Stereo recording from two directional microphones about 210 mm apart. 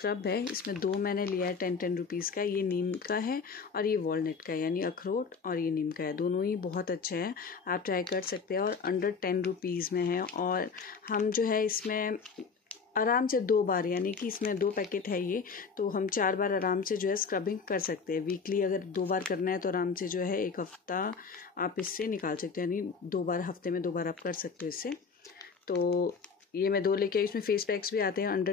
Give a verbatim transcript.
Scrub है, इसमें दो मैंने लिया है टेन टेन रुपीज़ का। ये नीम का है और ये वॉलनट का है, यानी अखरोट और ये नीम का है। दोनों ही बहुत अच्छे हैं, आप ट्राई कर सकते हैं और अंडर टेन रुपीज़ में है। और हम जो है इसमें आराम से दो बार, यानी कि इसमें दो पैकेट है ये, तो हम चार बार आराम से जो है स्क्रबिंग कर सकते हैं। वीकली अगर दो बार करना है तो आराम से जो है एक हफ़्ता आप इससे निकाल सकते हैं, यानी दो बार हफ्ते में दो बार आप कर सकते हो इससे। तो ये मैं दो लेके आई। इसमें फेस पैक्स भी आते हैं अंडर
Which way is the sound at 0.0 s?
50° left (ahead or behind).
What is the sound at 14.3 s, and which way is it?
Speech, 40° left (ahead or behind).